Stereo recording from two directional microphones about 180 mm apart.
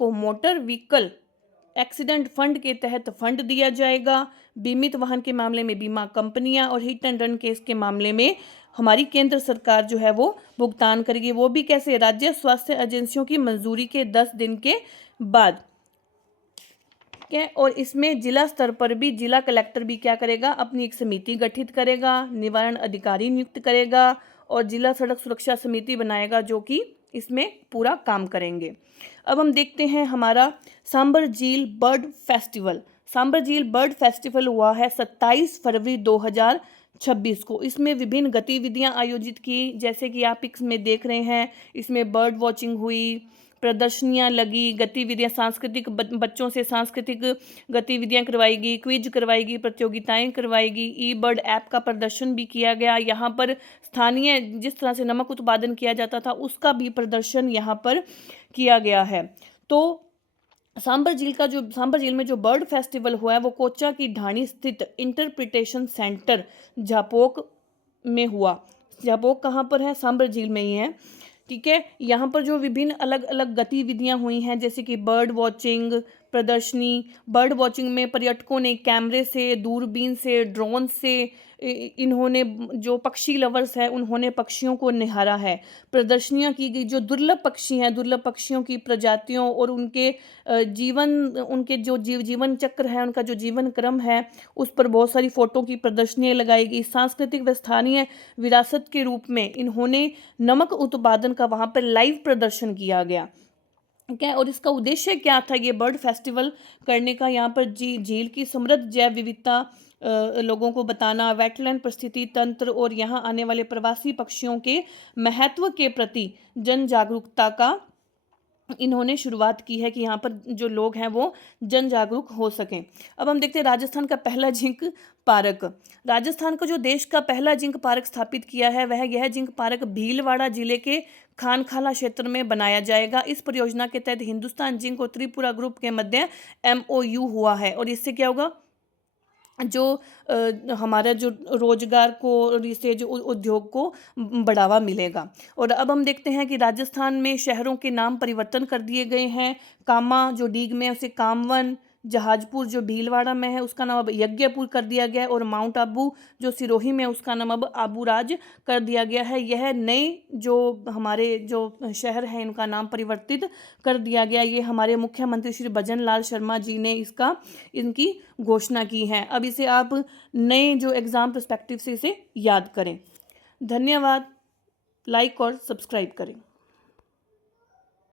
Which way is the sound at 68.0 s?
30° left (ahead or behind).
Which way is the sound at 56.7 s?
25° left (ahead or behind).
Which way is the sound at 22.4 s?
20° left (ahead or behind).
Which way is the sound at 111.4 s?
25° left (ahead or behind).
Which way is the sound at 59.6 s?
25° left (ahead or behind).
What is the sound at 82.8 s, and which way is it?
Speech, 10° left (ahead or behind).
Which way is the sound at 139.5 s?
20° left (ahead or behind).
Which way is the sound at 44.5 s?
10° left (ahead or behind).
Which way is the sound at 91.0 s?
10° left (ahead or behind).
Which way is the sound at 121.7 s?
25° left (ahead or behind).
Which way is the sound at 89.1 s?
25° left (ahead or behind).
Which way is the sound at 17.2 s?
25° left (ahead or behind).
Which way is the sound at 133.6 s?
15° left (ahead or behind).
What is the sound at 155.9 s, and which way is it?
Speech, 20° left (ahead or behind).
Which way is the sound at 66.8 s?
20° left (ahead or behind).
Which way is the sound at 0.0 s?
15° left (ahead or behind).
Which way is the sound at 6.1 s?
30° left (ahead or behind).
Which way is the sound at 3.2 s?
30° left (ahead or behind).